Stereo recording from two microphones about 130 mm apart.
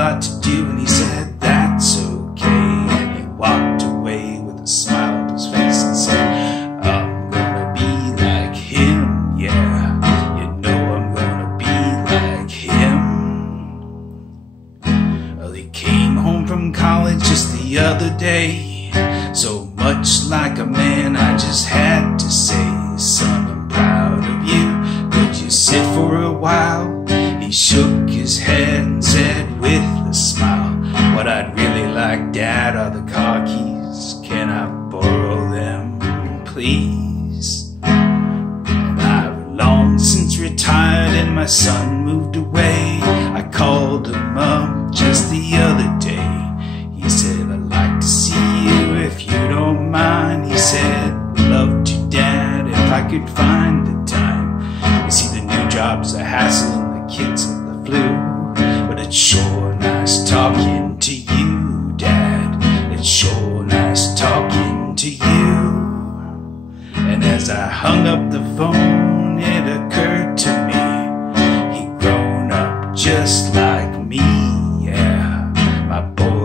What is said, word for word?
lot to do, and he said that's okay, and he walked away with a smile on his face and said, I'm gonna be like him, yeah, you know I'm gonna be like him. Well, he came home from college just the other day, so much like a man I just had to say, son, I'm proud of you, could you sit for a while? He shook his head and said with a smile, what I'd really like, Dad, are the car keys. Can I borrow them, please? And I've long since retired and my son moved away. I called him up just the other day. He said, I'd like to see you if you don't mind. He said, love to, Dad, if I could find the time. You see, the new job's a hassle and the kids have the flu, but it's sure nice talking to you, Dad. It's sure nice talking to you. And as I hung up the phone, it occurred to me, he'd grown up just like me.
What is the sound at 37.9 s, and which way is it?
Music, 30° right (ahead or behind).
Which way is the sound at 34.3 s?
5° right (ahead or behind).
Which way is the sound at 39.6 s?
Centre (ahead or behind).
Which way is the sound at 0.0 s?
Centre (ahead or behind).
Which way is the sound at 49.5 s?
Centre (ahead or behind).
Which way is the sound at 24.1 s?
30° right (ahead or behind).